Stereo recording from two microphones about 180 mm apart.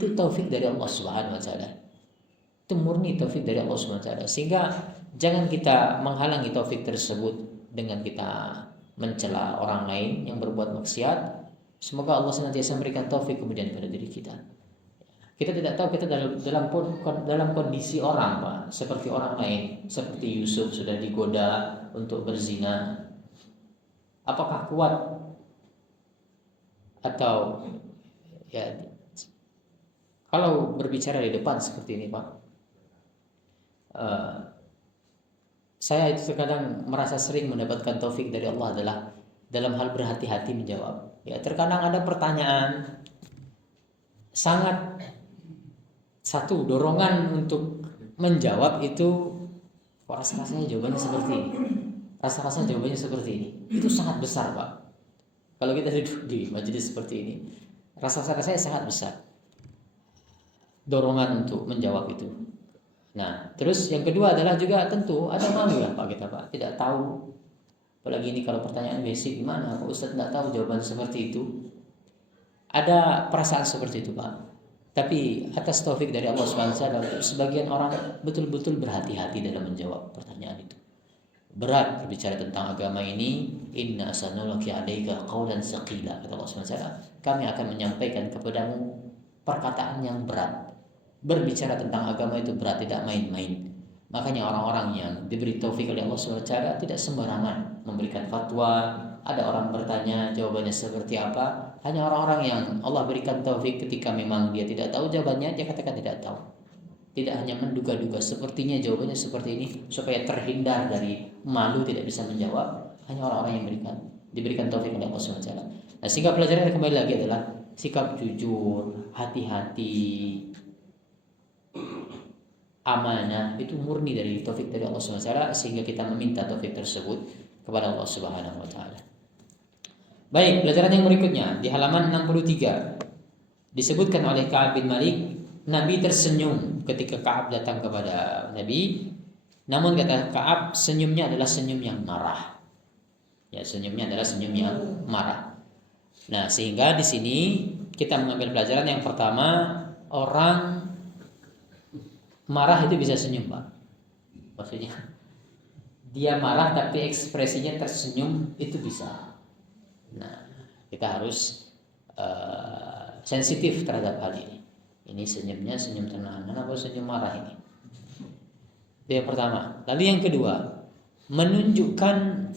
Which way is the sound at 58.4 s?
50° left (ahead or behind).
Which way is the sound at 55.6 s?
30° left (ahead or behind).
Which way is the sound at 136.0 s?
45° left (ahead or behind).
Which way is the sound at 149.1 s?
40° left (ahead or behind).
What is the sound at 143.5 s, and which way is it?
Speech, 50° left (ahead or behind).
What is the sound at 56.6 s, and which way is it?
Speech, 50° left (ahead or behind).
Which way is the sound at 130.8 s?
25° left (ahead or behind).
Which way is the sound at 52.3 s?
50° left (ahead or behind).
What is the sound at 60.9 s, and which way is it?
Speech, 30° left (ahead or behind).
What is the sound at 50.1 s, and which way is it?
Speech, 50° left (ahead or behind).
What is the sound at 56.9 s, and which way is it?
Speech, 30° left (ahead or behind).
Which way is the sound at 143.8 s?
35° left (ahead or behind).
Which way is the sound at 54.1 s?
25° left (ahead or behind).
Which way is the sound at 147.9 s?
35° left (ahead or behind).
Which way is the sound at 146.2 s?
45° left (ahead or behind).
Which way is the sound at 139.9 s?
40° left (ahead or behind).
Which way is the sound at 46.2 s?
30° left (ahead or behind).